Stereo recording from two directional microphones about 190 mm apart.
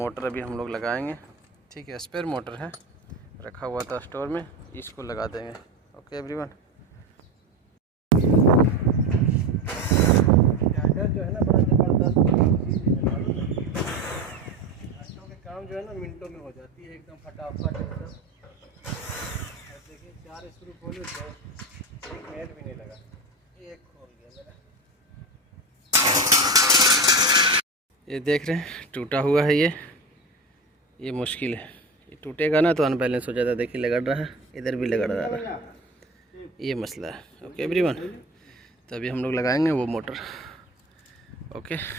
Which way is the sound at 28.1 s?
5° left (ahead or behind).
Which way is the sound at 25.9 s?
15° right (ahead or behind).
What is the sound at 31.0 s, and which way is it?
Speech, 5° left (ahead or behind).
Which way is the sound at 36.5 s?
Centre (ahead or behind).